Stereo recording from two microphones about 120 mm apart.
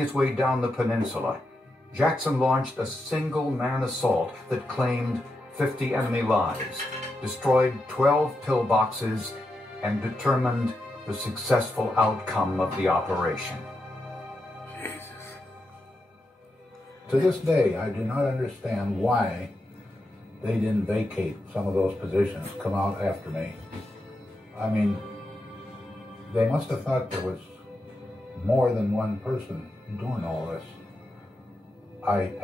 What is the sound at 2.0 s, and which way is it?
Speech, 5° right (ahead or behind).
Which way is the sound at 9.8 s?
5° right (ahead or behind).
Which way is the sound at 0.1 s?
5° right (ahead or behind).